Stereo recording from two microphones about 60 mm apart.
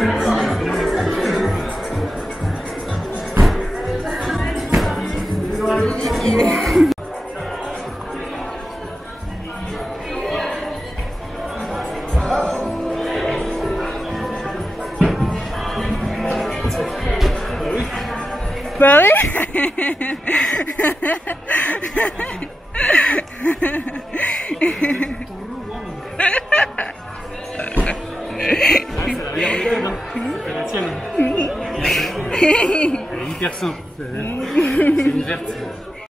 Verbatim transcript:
Really? Elle est hyper simple, c'est une verte.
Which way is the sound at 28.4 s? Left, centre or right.
Centre.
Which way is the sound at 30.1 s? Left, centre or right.
Centre.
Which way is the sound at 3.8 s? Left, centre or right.
Centre.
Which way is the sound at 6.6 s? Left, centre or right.
Centre.